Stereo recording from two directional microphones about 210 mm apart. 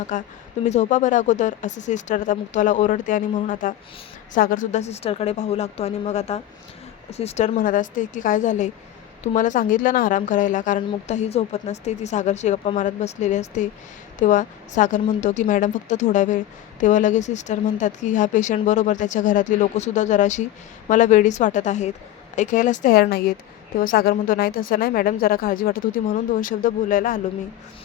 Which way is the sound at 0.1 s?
40° left (ahead or behind).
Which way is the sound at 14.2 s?
40° left (ahead or behind).